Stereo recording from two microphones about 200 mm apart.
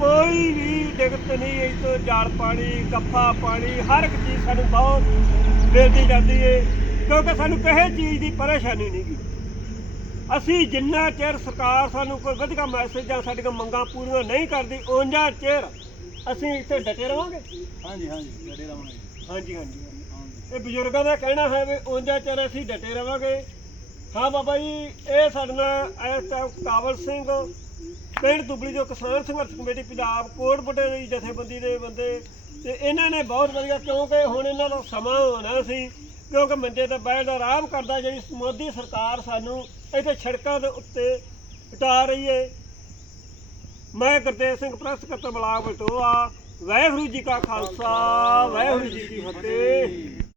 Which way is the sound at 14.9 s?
30° left (ahead or behind).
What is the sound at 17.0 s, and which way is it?
Speech, 30° left (ahead or behind).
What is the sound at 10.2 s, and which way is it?
Speech, 30° left (ahead or behind).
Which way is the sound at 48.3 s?
20° left (ahead or behind).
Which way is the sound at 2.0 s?
30° left (ahead or behind).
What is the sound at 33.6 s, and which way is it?
Speech, 35° left (ahead or behind).